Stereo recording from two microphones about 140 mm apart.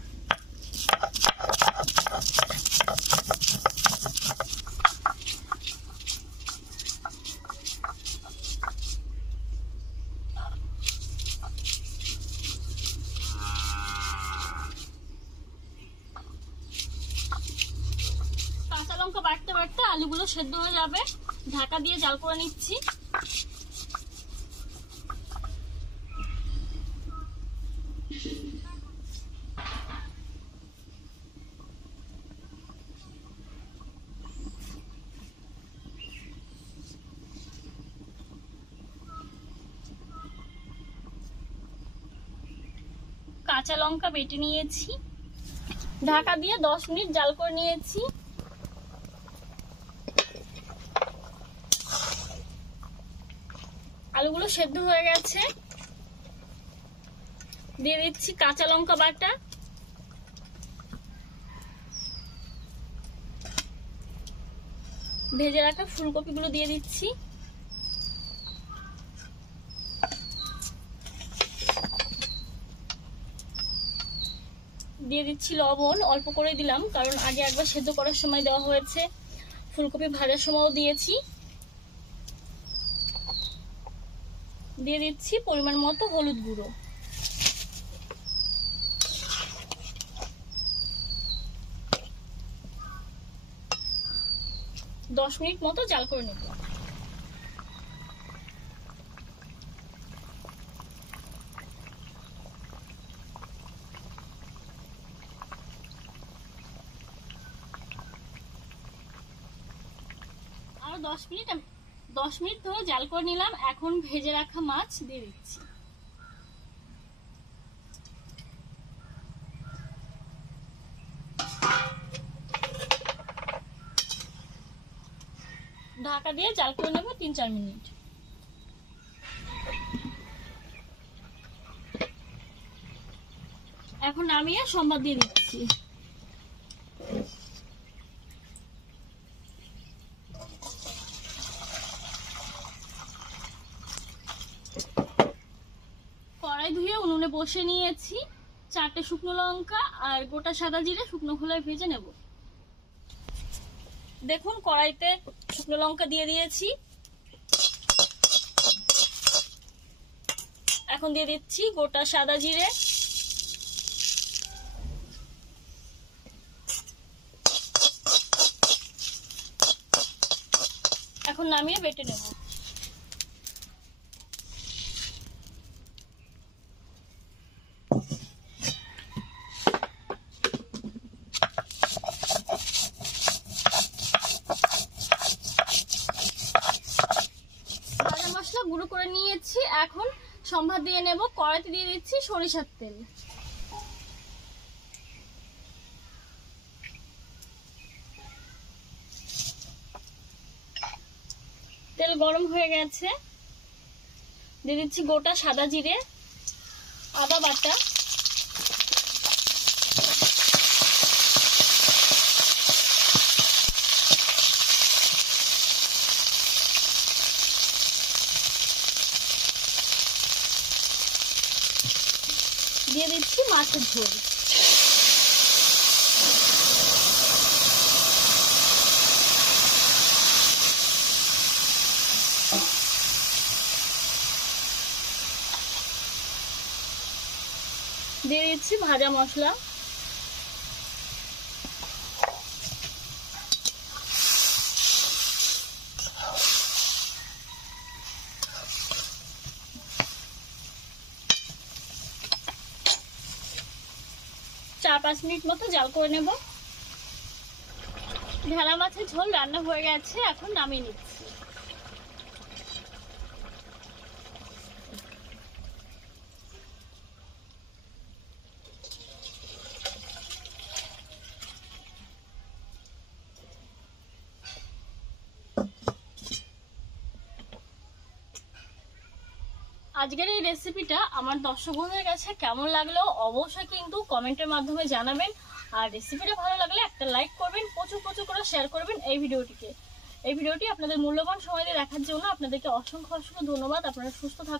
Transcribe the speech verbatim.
কাঁচা লঙ্কা বাটতে বাটতে আলুগুলো সেদ্ধ হয়ে যাবে। ঢাকা দিয়ে জাল করে নিচ্ছি। কাঁচা লঙ্কা বেটে নিয়েছি, ঢাকা দিয়ে দশ মিনিট জাল করে নিয়েছি। আলুগুলো সেদ্ধ হয়ে গেছে। দিয়ে দিচ্ছি কাঁচা লঙ্কা বাটা, ভেজে রাখা ফুলকপিগুলো দিয়ে দিচ্ছি, দিয়ে দিচ্ছি লবণ, অল্প করে দিলাম কারণ আগে একবার সেদ্ধ করার সময় দেওয়া হয়েছে, ফুলকপি ভাজার সময়ও দিয়েছি। দিয়ে দিচ্ছি পরিমাণ মতো হলুদ গুঁড়ো। দশ মিনিট মতো জাল করে নেব। আর দশ মিনিট দশ মিনিট ধরে জাল করে নিলাম। এখন ভেজে রাখা মাছ দিয়ে দিচ্ছি। ঢাকা দিয়ে জাল করে নেব তিন চার মিনিট। এখন নামিয়ে সম্বাদ দিয়ে দিচ্ছি। কড়াই ধুয়ে উনুনে বসে নিয়েছি। চারটে শুকনো লঙ্কা আর গোটা সাদা জিরে শুকনো খোলায় ভেজে নেব। দেখুন কড়াইতে শুকনো লঙ্কা দিয়ে দিয়েছি। এখন দিয়ে দিচ্ছি গোটা সাদা জিরে, এখন নামিয়ে বেটে নেব। গুঁড়ো করে নিয়েছি। এখন সম্ভার দিয়ে নেব। কড়াইতে দিয়ে দিচ্ছি সরিষার তেল, তেল গরম হয়ে গেছে। দিয়ে দিচ্ছি গোটা সাদা জিরে, আদা বাটা, দিয়ে দিচ্ছি মাছের ঝোল। দিয়ে দিচ্ছি ভাজা মশলা, চার পাঁচ মিনিট মতো জাল করে নেব। ঢেলা মাছের ঝোল রান্না হয়ে গেছে। এখন নামিয়ে নিচ্ছি। আজকের এই রেসিপিটা আমার দর্শক বন্ধুদের কাছে কেমন লাগলো অবশ্যই কিন্তু কমেন্টের মাধ্যমে জানাবেন। আর রেসিপিটা ভালো লাগলে একটা লাইক করবেন, প্রচুর প্রচুর করে শেয়ার করবেন এই ভিডিওটিকে। এই ভিডিওটি আপনাদের মূল্যবান সময় দিয়ে দেখার জন্য আপনাদেরকে অসংখ্য অসংখ্য ধন্যবাদ। আপনারা সুস্থ থাকুন।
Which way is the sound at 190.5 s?
30° left (ahead or behind).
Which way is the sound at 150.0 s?
20° left (ahead or behind).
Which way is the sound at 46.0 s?
15° left (ahead or behind).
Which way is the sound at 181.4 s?
30° left (ahead or behind).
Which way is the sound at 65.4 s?
90° left.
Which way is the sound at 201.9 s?
80° left.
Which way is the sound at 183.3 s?
25° left (ahead or behind).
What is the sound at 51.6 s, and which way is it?
Cutlery, 50° left (ahead or behind).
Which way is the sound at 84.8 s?
90° left.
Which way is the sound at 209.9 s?
30° left (ahead or behind).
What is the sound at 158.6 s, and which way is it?
Cutlery, 20° left (ahead or behind).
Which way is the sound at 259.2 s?
15° left (ahead or behind).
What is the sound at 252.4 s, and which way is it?
Mechanisms, 45° left (ahead or behind).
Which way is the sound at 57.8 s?
90° left.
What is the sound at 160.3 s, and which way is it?
Cutlery, 55° left (ahead or behind).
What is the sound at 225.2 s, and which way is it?
Hiss, 15° left (ahead or behind).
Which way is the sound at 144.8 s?
30° left (ahead or behind).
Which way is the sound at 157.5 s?
15° left (ahead or behind).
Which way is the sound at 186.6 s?
30° left (ahead or behind).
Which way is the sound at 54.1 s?
90° left.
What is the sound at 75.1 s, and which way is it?
Speech, 90° left.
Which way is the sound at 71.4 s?
60° left (ahead or behind).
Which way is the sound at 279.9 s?
20° left (ahead or behind).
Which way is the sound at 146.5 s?
25° left (ahead or behind).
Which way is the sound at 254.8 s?
90° left.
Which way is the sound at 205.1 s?
55° left (ahead or behind).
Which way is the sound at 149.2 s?
10° left (ahead or behind).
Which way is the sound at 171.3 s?
50° left (ahead or behind).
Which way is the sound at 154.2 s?
65° left (ahead or behind).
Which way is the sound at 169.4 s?
20° left (ahead or behind).